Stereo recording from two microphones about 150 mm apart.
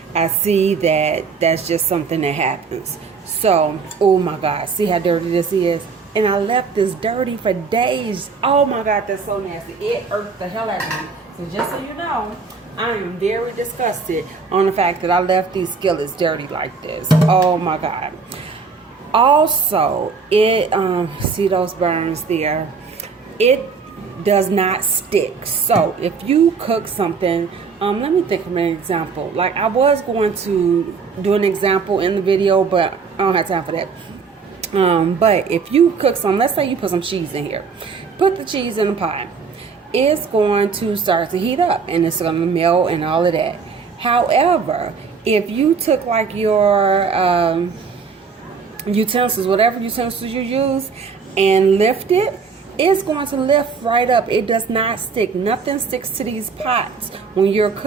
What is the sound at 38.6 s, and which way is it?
A woman's voice, 35° right (ahead or behind).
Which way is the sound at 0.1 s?
45° right (ahead or behind).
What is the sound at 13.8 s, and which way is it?
Speech, 50° right (ahead or behind).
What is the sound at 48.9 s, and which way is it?
A woman's voice, 40° right (ahead or behind).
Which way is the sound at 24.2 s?
45° right (ahead or behind).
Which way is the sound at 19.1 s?
35° right (ahead or behind).